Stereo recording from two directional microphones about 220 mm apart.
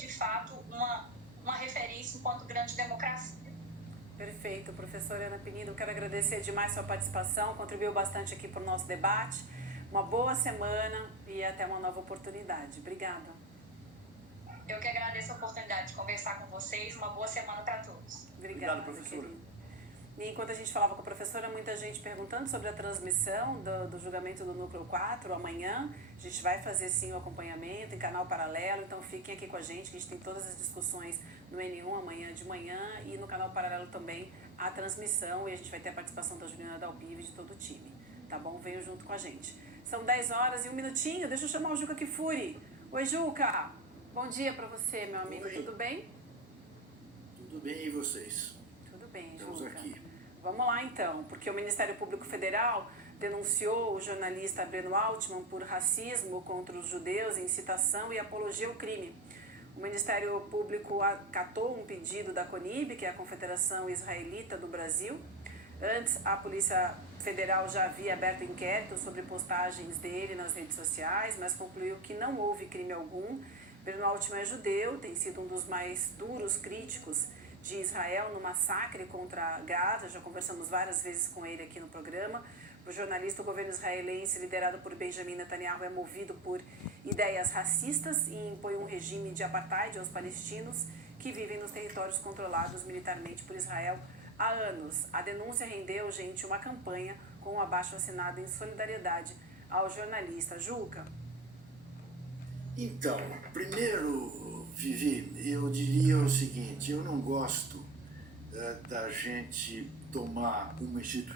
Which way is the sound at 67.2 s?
40° right (ahead or behind).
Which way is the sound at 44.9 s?
40° right (ahead or behind).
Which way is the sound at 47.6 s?
35° right (ahead or behind).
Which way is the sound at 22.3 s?
40° right (ahead or behind).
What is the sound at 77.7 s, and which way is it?
A woman's voice, 40° right (ahead or behind).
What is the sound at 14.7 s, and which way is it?
A woman's voice, 35° right (ahead or behind).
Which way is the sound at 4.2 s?
40° right (ahead or behind).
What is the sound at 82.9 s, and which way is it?
A woman's voice, 40° right (ahead or behind).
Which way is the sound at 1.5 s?
35° right (ahead or behind).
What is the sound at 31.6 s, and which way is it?
A woman's voice, 40° right (ahead or behind).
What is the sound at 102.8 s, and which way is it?
Speech, 35° right (ahead or behind).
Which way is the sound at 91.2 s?
40° right (ahead or behind).